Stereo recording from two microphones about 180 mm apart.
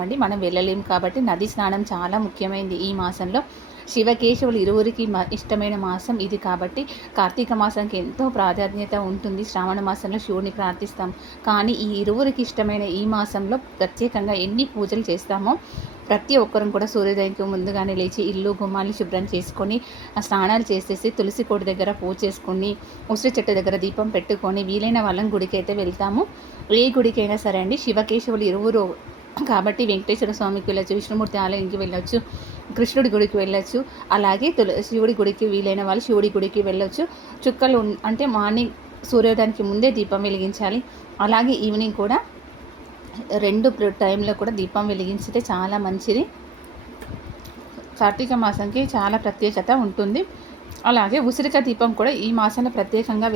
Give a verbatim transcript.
అండి మనం వెళ్ళలేము కాబట్టి నది స్నానం చాలా ముఖ్యమైనది ఈ మాసంలో. శివకేశవులు ఇరువురికి ఇష్టమైన మాసం ఇది కాబట్టి కార్తీక మాసానికి ఎంతో ప్రాధాన్యత ఉంటుంది. శ్రావణ మాసంలో శివుని ప్రార్థిస్తాం, కానీ ఈ ఇరువురికి ఇష్టమైన ఈ మాసంలో ప్రత్యేకంగా ఎన్ని పూజలు చేస్తామో ప్రతి ఒక్కరం కూడా సూర్యోదయంకి ముందుగానే లేచి ఇల్లు గుమ్మాలు శుభ్రం చేసుకొని స్నానాలు చేసేసి తులసి కోట దగ్గర పూజ చేసుకొని ఉసిరి చెట్టు దగ్గర దీపం పెట్టుకొని వీలైన వాళ్ళం గుడికి అయితే వెళ్తాము. ఏ గుడికైనా సరే అండి, శివకేశవులు ఇరువురు కాబట్టి వెంకటేశ్వర స్వామికి వెళ్ళొచ్చు, విష్ణుమూర్తి ఆలయానికి వెళ్ళొచ్చు, కృష్ణుడి గుడికి వెళ్ళొచ్చు, అలాగే తుల శివుడి గుడికి వీలైన వాళ్ళు శివుడి గుడికి వెళ్ళొచ్చు. చుక్కలు అంటే మార్నింగ్ సూర్యోదయానికి ముందే దీపం వెలిగించాలి, అలాగే ఈవినింగ్ కూడా రెండు టైంలో కూడా దీపం వెలిగించితే చాలా మంచిది. కార్తీక మాసంకి చాలా ప్రత్యేకత ఉంటుంది. అలాగే ఉసిరిక దీపం కూడా ఈ మాసంలో ప్రత్యేకంగా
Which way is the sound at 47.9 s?
25° right (ahead or behind).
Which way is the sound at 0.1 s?
20° right (ahead or behind).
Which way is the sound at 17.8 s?
20° right (ahead or behind).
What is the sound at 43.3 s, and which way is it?
A woman's voice, 20° right (ahead or behind).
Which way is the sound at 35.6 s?
20° right (ahead or behind).